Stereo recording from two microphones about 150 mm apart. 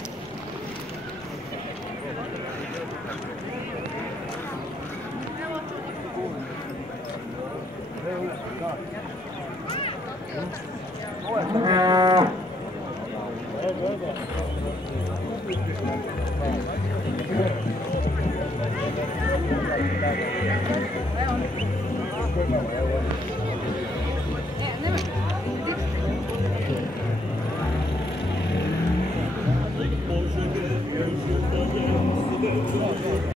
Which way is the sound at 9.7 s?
35° left (ahead or behind).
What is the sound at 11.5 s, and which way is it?
Livestock, 30° right (ahead or behind).